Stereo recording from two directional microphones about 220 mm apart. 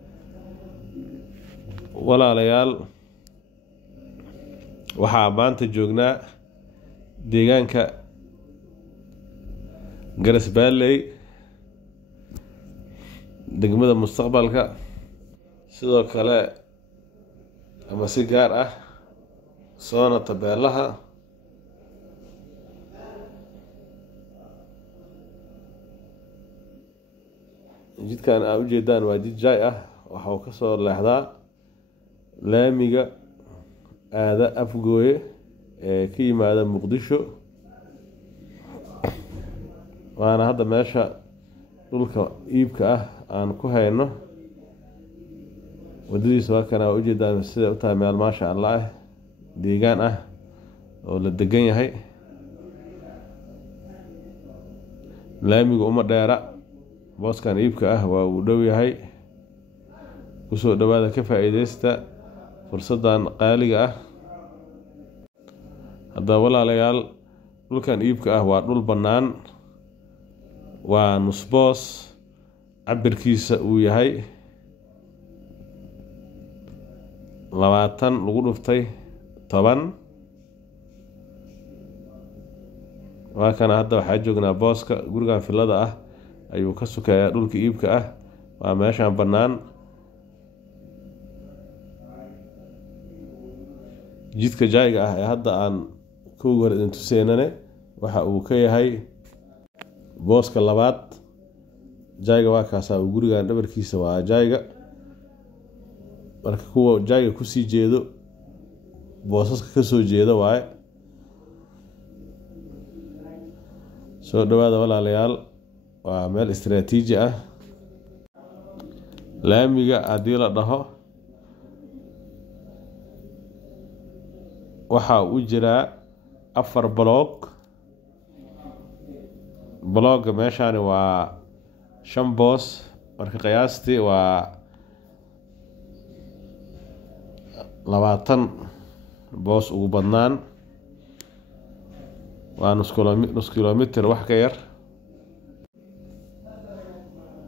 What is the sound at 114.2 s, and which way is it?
Speech, 20° left (ahead or behind).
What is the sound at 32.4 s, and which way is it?
Speech, 20° left (ahead or behind).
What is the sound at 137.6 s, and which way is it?
A man's voice, 20° left (ahead or behind).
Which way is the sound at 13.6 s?
20° left (ahead or behind).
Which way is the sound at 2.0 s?
25° left (ahead or behind).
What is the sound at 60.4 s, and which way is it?
Speech, 20° left (ahead or behind).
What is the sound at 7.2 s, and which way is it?
Speech, 20° left (ahead or behind).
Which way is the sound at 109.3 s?
20° left (ahead or behind).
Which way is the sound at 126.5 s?
20° left (ahead or behind).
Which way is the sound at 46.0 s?
20° left (ahead or behind).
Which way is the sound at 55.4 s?
20° left (ahead or behind).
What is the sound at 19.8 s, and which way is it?
Speech, 20° left (ahead or behind).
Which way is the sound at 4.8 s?
25° left (ahead or behind).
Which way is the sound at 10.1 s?
20° left (ahead or behind).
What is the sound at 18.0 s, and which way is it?
Speech, 20° left (ahead or behind).